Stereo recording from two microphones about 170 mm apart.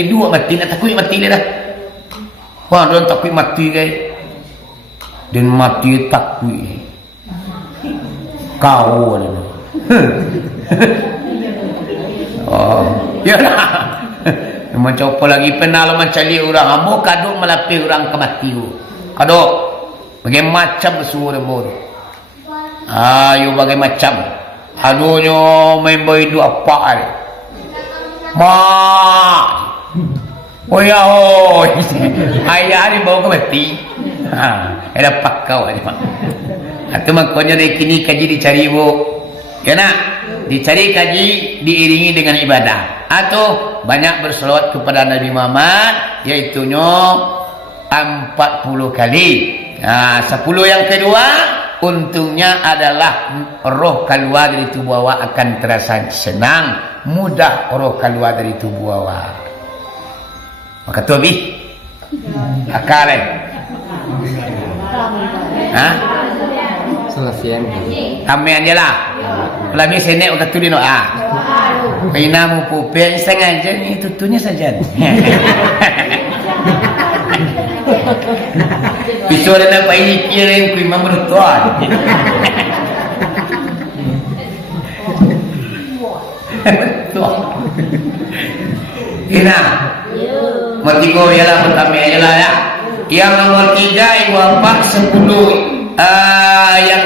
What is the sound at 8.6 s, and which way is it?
A man's voice, 10° right (ahead or behind).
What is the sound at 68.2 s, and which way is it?
A man's voice, 10° right (ahead or behind).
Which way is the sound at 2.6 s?
5° right (ahead or behind).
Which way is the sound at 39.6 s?
10° right (ahead or behind).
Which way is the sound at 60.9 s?
15° right (ahead or behind).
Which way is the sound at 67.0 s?
25° left (ahead or behind).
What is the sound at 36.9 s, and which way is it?
A man's voice, 10° right (ahead or behind).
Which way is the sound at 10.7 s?
10° right (ahead or behind).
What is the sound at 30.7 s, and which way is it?
A man's voice, 10° right (ahead or behind).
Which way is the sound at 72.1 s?
10° right (ahead or behind).